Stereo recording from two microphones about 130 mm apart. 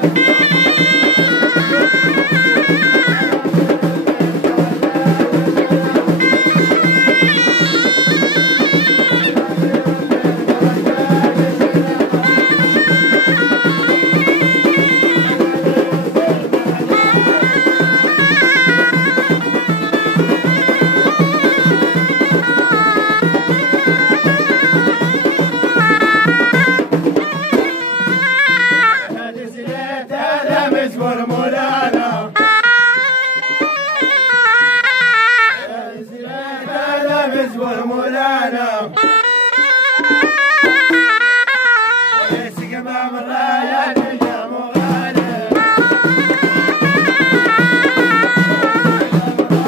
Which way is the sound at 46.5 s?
15° right (ahead or behind).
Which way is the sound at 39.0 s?
50° right (ahead or behind).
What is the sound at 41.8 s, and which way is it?
Music, 35° right (ahead or behind).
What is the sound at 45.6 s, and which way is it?
Music, 30° right (ahead or behind).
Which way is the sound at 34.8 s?
Centre (ahead or behind).